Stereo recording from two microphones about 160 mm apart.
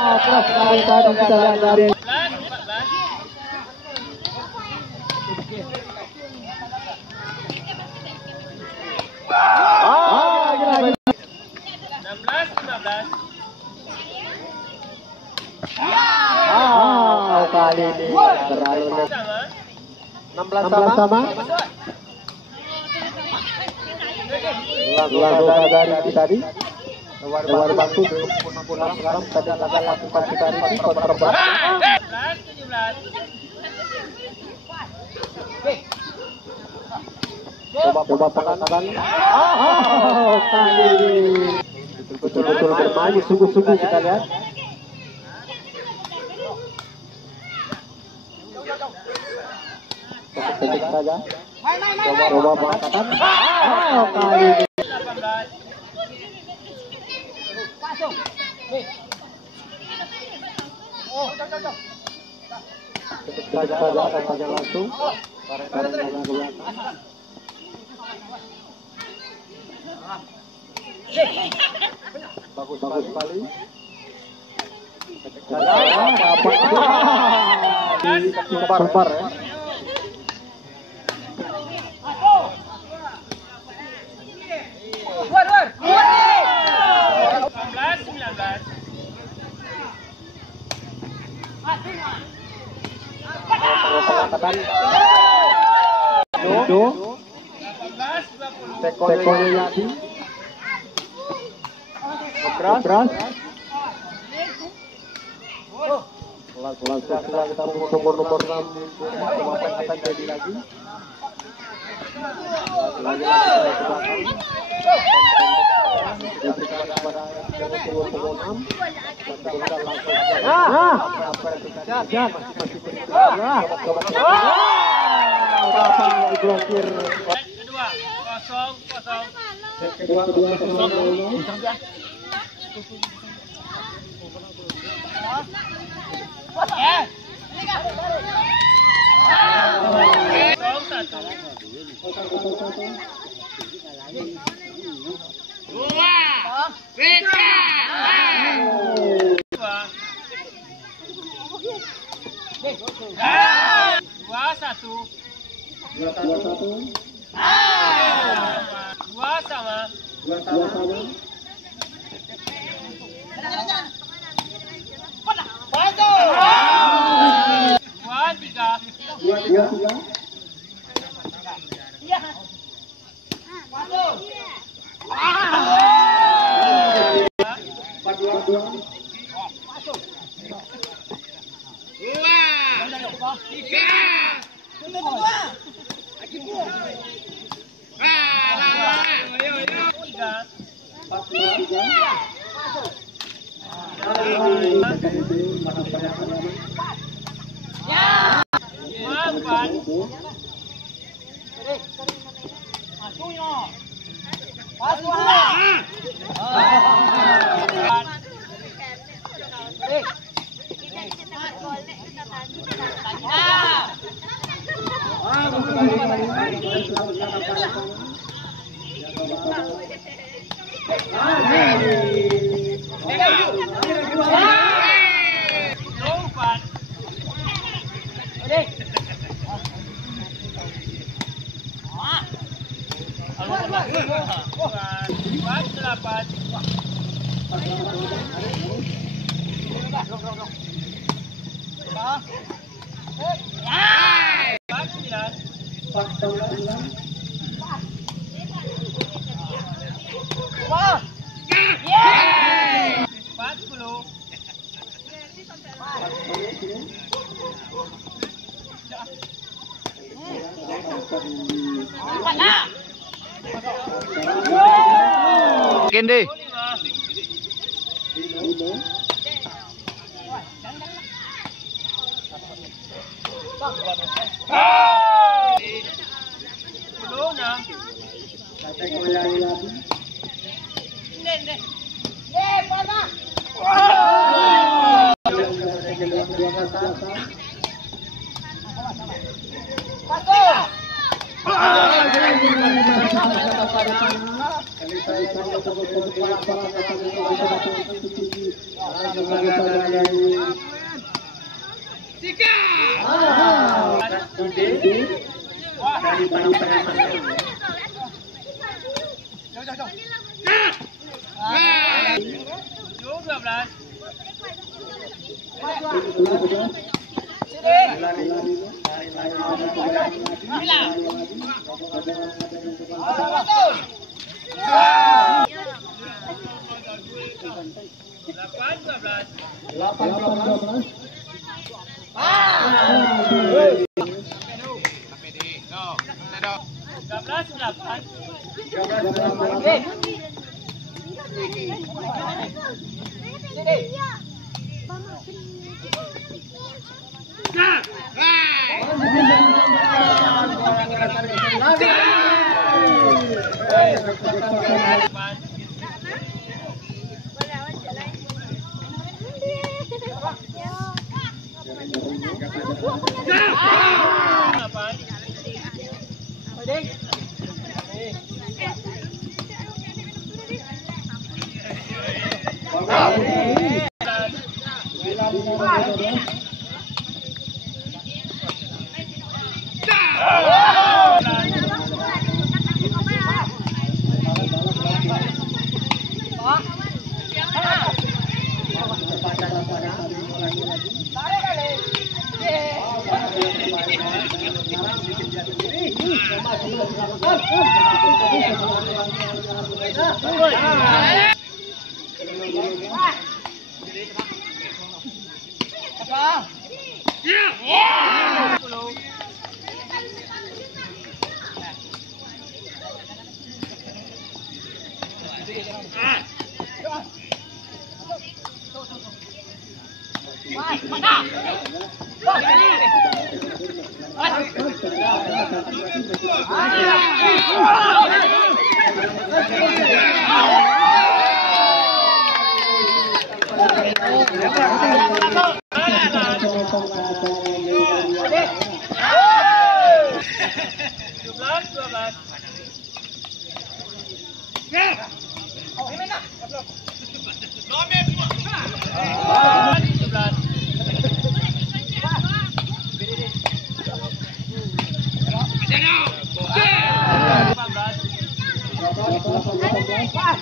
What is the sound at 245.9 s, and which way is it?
Speech, 90° left.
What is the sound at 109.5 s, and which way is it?
Speech, 5° right (ahead or behind).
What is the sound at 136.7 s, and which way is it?
Speech, 5° right (ahead or behind).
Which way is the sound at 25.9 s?
20° right (ahead or behind).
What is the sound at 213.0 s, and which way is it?
Sheep, 20° left (ahead or behind).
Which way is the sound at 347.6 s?
70° right (ahead or behind).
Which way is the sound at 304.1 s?
90° left.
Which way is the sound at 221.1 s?
90° left.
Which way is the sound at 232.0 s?
20° left (ahead or behind).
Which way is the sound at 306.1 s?
90° left.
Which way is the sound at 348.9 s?
90° left.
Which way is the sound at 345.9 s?
45° right (ahead or behind).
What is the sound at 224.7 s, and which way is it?
Crowd, 90° right.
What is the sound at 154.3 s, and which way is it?
Cricket, centre (ahead or behind).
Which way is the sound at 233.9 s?
80° right.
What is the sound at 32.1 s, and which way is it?
Speech, 10° left (ahead or behind).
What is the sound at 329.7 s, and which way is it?
Speech, 65° left (ahead or behind).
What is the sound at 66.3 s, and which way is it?
Speech, 30° right (ahead or behind).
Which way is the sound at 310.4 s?
75° right (ahead or behind).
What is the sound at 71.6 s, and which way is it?
Speech, 40° right (ahead or behind).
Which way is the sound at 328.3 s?
90° right.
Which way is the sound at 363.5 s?
30° right (ahead or behind).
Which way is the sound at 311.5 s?
90° right.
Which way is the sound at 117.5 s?
30° right (ahead or behind).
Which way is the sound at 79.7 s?
40° right (ahead or behind).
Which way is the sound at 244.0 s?
90° right.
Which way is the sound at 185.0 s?
25° left (ahead or behind).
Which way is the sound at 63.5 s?
25° right (ahead or behind).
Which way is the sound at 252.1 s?
90° right.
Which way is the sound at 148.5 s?
85° left.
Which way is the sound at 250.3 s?
20° right (ahead or behind).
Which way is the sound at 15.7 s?
30° right (ahead or behind).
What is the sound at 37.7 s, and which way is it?
Speech, 5° right (ahead or behind).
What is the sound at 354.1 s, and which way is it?
Speech, 90° left.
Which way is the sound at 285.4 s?
70° left (ahead or behind).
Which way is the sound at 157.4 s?
30° left (ahead or behind).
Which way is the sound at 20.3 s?
25° right (ahead or behind).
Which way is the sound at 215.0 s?
90° left.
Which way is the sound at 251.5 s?
90° right.